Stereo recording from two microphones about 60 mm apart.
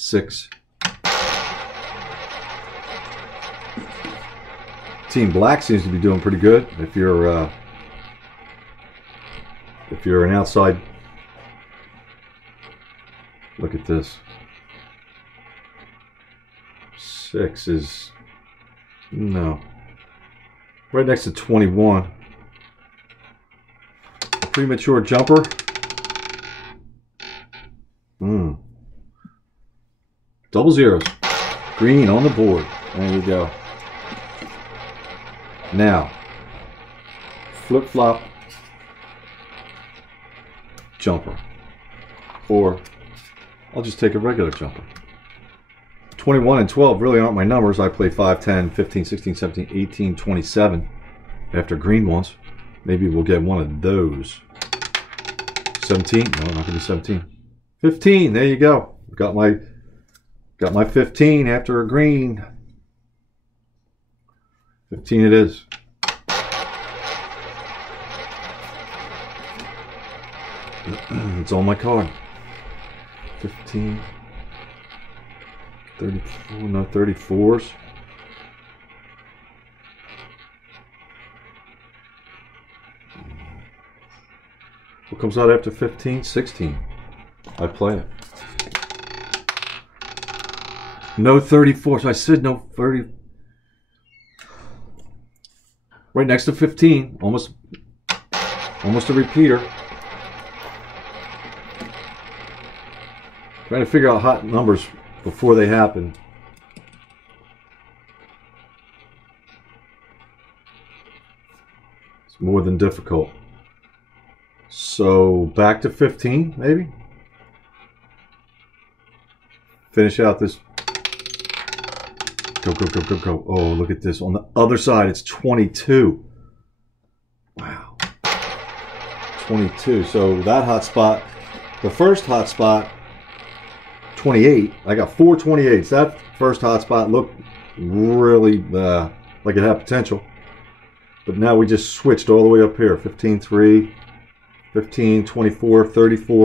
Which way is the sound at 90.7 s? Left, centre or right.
Centre.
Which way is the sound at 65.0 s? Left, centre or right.
Centre.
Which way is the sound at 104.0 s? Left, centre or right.
Centre.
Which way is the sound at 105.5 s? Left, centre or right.
Centre.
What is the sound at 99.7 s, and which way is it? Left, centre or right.
Music, right.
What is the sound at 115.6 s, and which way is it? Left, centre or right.
Speech, centre.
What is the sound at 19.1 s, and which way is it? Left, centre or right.
Speech, centre.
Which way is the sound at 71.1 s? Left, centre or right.
Right.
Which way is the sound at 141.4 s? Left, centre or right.
Right.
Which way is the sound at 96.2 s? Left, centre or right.
Centre.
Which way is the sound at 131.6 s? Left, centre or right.
Centre.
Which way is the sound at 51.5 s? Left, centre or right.
Centre.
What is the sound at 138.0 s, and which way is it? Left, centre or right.
Speech, right.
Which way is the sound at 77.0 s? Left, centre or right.
Centre.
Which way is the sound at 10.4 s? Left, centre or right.
Right.